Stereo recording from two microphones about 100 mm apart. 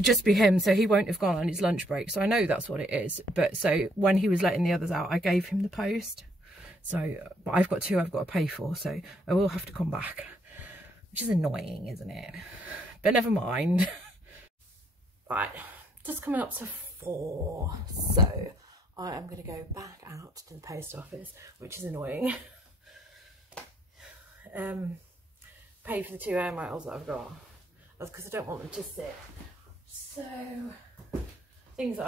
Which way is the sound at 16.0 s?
20° right (ahead or behind).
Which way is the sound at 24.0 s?
10° right (ahead or behind).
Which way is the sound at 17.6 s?
40° right (ahead or behind).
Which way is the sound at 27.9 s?
25° right (ahead or behind).